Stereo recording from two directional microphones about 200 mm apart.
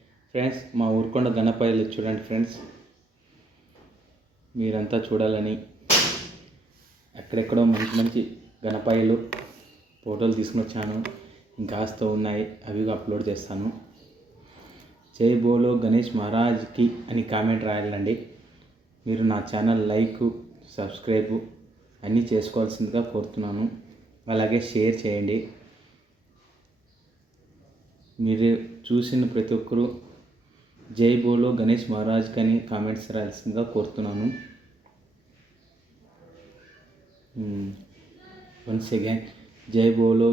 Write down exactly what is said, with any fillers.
Friends, మా ఊరుకొండ గణపయ్యలు చూడండి friends, మీరంతా చూడాలని ఎక్కడెక్కడో మంచి మంచి గణపయ్యలు ఫోటోలు తీసుకుని వచ్చాను. ఇంకాస్త ఉన్నాయి, అవి అప్లోడ్ చేస్తాను. జై బోలో గణేష్ మహారాజ్కి అని కామెంట్ రాయాలండి. మీరు నా ఛానల్ లైక్, సబ్స్క్రైబ్ అన్నీ చేసుకోవాల్సిందిగా కోరుతున్నాను. అలాగే షేర్ చేయండి. మీరు చూసిన ప్రతి ఒక్కరూ జై బోలో గణేష్ మహారాజ్కి అని కామెంట్స్ రాయాల్సిందిగా కోరుతున్నాను. వన్స్ అగైన్ జై బోలో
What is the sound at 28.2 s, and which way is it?
Speech, 25° right (ahead or behind).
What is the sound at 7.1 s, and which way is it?
Speech, 25° right (ahead or behind).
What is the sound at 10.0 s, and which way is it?
Speech, 30° right (ahead or behind).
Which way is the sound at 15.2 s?
30° right (ahead or behind).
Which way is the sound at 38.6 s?
25° right (ahead or behind).